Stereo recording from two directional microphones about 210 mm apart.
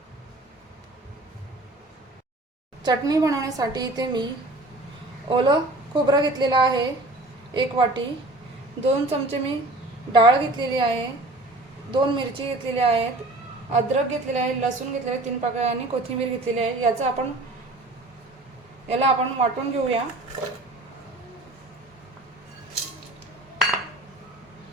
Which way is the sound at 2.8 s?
15° right (ahead or behind).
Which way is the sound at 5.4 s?
20° right (ahead or behind).